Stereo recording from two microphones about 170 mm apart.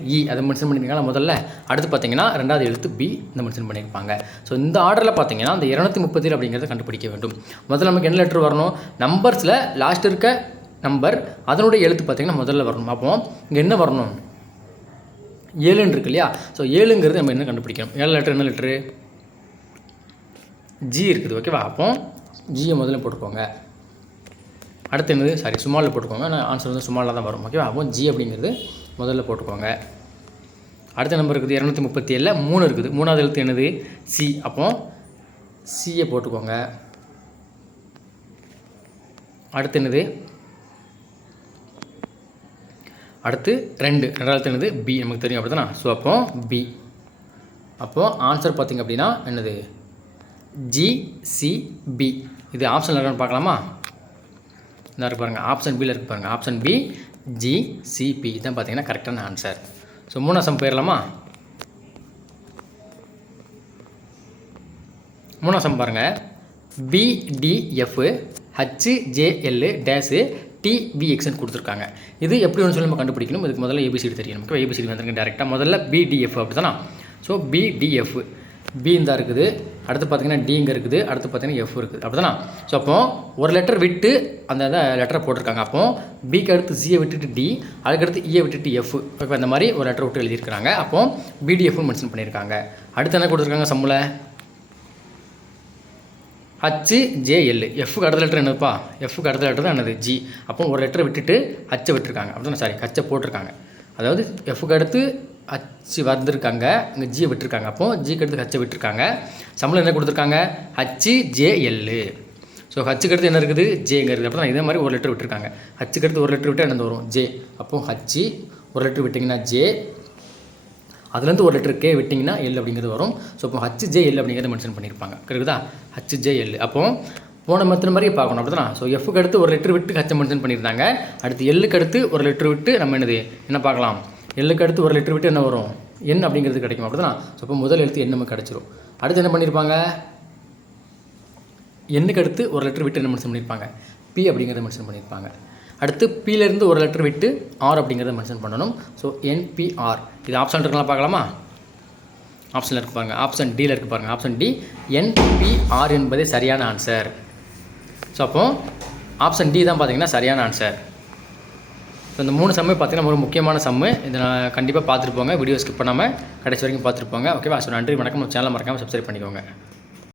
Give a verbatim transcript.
இ அதை மென்ஷன் பண்ணியிருக்காங்களா முதல்ல. அடுத்து பார்த்தீங்கன்னா ரெண்டாவது எழுத்து பி இந்த மென்ஷன் பண்ணியிருப்பாங்க. ஸோ இந்த ஆர்டரில் பார்த்தீங்கன்னா அந்த இரநூத்தி முப்பத்தி ஏழு அப்படிங்கிறத கண்டுபிடிக்க வேண்டும். முதல்ல நமக்கு என்ன லெட்டர் வரணும், நம்பர்ஸில் லாஸ்ட் இருக்க நம்பர் அதனுடைய எழுத்து பார்த்தீங்கன்னா முதல்ல வரணும். அப்போ இங்கே என்ன வரணும், ஏழுன்னு இருக்கு இல்லையா. ஸோ ஏழுங்கிறது நம்ம என்ன கண்டுபிடிக்கணும், ஏழு லெட்டர் என்ன லெட்ரு, ஜி இருக்குது. ஓகேவா, அப்போ ஜியை முதல்ல போட்டுக்கோங்க. அடுத்து என்னது, சாரி சுமாலில் போட்டுக்கோங்க. ஆனால் ஆன்சர் வந்து சுமாலில் தான் வரும். ஓகேவா, அப்போ ஜி அப்படிங்கிறது முதல்ல போட்டுக்கோங்க. அடுத்த நம்பர் இருக்குது இரநூத்தி முப்பத்தி ஏழில் மூணு இருக்குது. மூணாவது எழுத்து என்னது, சி. அப்போ சியை போட்டுக்கோங்க. அடுத்து என்னது, அடுத்து ரெண்டு ரெண்டாவது எழுத்து என்னது, பி. நமக்கு தெரியும் அப்படி தானே. ஸோ அப்போ பி. அப்போது ஆன்சர் பார்த்திங்க அப்படின்னா என்னது, ஜி சி பி. இது ஆப்ஷன் இருக்கான்னு பார்க்கலாமா, இதாக இருக்கு பாருங்கள், ஆப்ஷன் பியில் இருக்குது பாருங்கள். Option P G C B இதுதான் பார்த்தீங்கன்னா கரெக்டான ஆன்சர். ஸோ மூணாவது சம் போயிடலாமா. மூணாவது சம் பாருங்கள், பிடிஎஃப் ஹச்ஜேஎல் டேஸு டிவிஎக்ஸ்ன்னு கொடுத்துருக்காங்க. இது எப்படி ஒன்று சொல்லி நம்ம கண்டுபிடிக்கணும். இதுக்கு முதல்ல ஏபிசிடி தெரியணும். நமக்கு ஏபிசிடி வந்துருங்க டேரெக்டாக. முதல்ல பிடிஎஃப் அப்படி தானே. ஸோ பிடிஎஃப் பி இந்த இருக்குது, அடுத்து பார்த்தீங்கன்னா டி இங்கே இருக்குது, அடுத்து பார்த்தீங்கன்னா எஃப் இருக்குது அப்படி தானே. ஸோ அப்போ ஒரு லெட்டர் விட்டு அந்த லெட்டரை போட்டிருக்காங்க. அப்போ பிக்கு அடுத்து ஜியை விட்டுட்டு டி, அதுக்கடுத்து இயை விட்டுட்டு எஃப். ஓகே, இந்த மாதிரி ஒரு லெட்டர் விட்டு எழுதியிருக்கிறாங்க. அப்போ பிடிஎஃப்னு மென்ஷன் பண்ணியிருக்காங்க. அடுத்து என்ன கொடுத்துருக்காங்க சம்மில், ஹச் ஜேஎல். எஃப்க்கு அடுத்த லெட்டர் என்னதுப்பா, எஃப்க்கு அடுத்த லெட்டர் தான் என்னது, ஜி. அப்போ ஒரு லெட்டரை விட்டுட்டு ஹச்சை விட்டுருக்காங்க அப்படி தானே. சாரி, ஹச்சை போட்டிருக்காங்க. அதாவது எஃப்க்கு அடுத்து ஹச்சு வந்திருக்காங்க, இங்கே ஜியை விட்டுருக்காங்க. அப்போது ஜிக்கு அடுத்து ஹச்சை விட்டுருக்காங்க. சம்பளம் என்ன கொடுத்துருக்காங்க, ஹச்சு ஜேஎல்லு. ஸோ ஹச்சுக்கு அடுத்து என்ன இருக்குது, ஜேங்க இருக்குது. அப்போ தான் இதே மாதிரி ஒரு லெட்டர் விட்டுருக்காங்க. ஹச்சுக்கு அடுத்து ஒரு லெட்டர் விட்டு என்ன வரும், ஜே. அப்போது ஹச்சு ஒரு லெட்டர் விட்டிங்கன்னா ஜே, அதுலேருந்து ஒரு லெட்டர் கே விட்டிங்கன்னா எல் அப்படிங்கிறது வரும். ஸோ இப்போ ஹச் ஜே எல் அப்படிங்கிறத மென்ஷன் பண்ணியிருப்பாங்க. கரெக்டுதா, ஹச் ஜே எல். அப்போது போன மெத்தட் மாதிரி பார்க்கணும் அப்படி தான். ஸோ எஃப்க்கு அடுத்து ஒரு லெட்டர் விட்டு ஹச்சை மென்ஷன் பண்ணியிருந்தாங்க. அடுத்து எல்லுக்கு அடுத்து ஒரு லெட்டர் விட்டு நம்ம என்னது என்ன பார்க்கலாம், எல்லுக்கு அடுத்து ஒரு லெட்டர் விட்டு என்ன வரும், என் அப்படிங்கிறது கிடைக்கும் அப்படி தான். ஸோ இப்போ முதல் எழுத்து என் நமக்கு கிடச்சிரும். அடுத்து என்ன பண்ணியிருப்பாங்க, எண்ணுக்கு அடுத்து ஒரு லெட்டர் விட்டு என்ன மென்ஷன் பண்ணியிருப்பாங்க, பி அப்படிங்கிறத மென்ஷன் பண்ணியிருப்பாங்க. அடுத்து பியிலேருந்து ஒரு லெட்டர் விட்டு ஆர் அப்படிங்கிறத மென்ஷன் பண்ணணும். So NPR. இது ஆப்ஷன் இருக்கலாம் பார்க்கலாமா, ஆப்ஷனில் இருக்கு பாருங்கள், ஆப்ஷன் டியில் இருக்குது பாருங்கள். ஆப்ஷன் டி என்பிஆர் என்பதே சரியான ஆன்சர். ஸோ அப்போ ஆப்ஷன் டி தான் பார்த்தீங்கன்னா சரியான ஆன்சர். ஸோ இந்த மூணு சம்மே பார்த்தீங்கன்னா ஒரு முக்கியமான சம்மு. இதை நான் கண்டிப்பாக பார்த்துருப்போங்க. வீடியோ ஸ்கிப் பண்ணாமல் கடைசி வரைக்கும் பார்த்துருப்போங்க. ஓகேவா. ஸோ நன்றி, வணக்கம். சேனலை மறக்காமல் சப்ஸ்கிரைப் பண்ணிக்கோங்க.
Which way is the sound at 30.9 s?
5° right (ahead or behind).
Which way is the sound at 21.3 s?
15° right (ahead or behind).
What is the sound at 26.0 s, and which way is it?
Speech, 25° right (ahead or behind).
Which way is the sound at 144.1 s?
20° right (ahead or behind).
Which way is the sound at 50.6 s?
5° right (ahead or behind).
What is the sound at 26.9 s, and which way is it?
A man's voice, 10° right (ahead or behind).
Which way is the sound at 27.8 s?
25° right (ahead or behind).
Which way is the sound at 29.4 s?
10° right (ahead or behind).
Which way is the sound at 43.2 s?
5° right (ahead or behind).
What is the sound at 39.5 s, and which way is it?
A man's voice, 10° right (ahead or behind).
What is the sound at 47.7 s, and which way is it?
Speech, 15° right (ahead or behind).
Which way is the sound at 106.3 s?
5° right (ahead or behind).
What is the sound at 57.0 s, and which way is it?
Speech, centre (ahead or behind).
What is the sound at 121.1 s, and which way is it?
A man's voice, 10° right (ahead or behind).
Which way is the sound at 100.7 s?
5° right (ahead or behind).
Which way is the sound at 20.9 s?
15° right (ahead or behind).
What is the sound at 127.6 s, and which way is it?
Speech, 10° right (ahead or behind).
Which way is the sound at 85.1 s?
Centre (ahead or behind).